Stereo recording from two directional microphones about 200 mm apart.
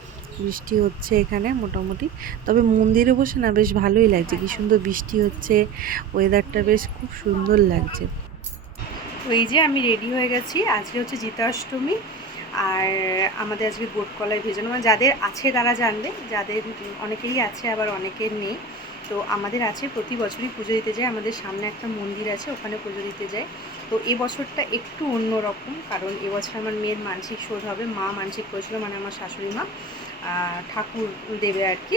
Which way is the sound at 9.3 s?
25° left (ahead or behind).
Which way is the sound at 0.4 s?
45° right (ahead or behind).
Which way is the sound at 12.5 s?
20° left (ahead or behind).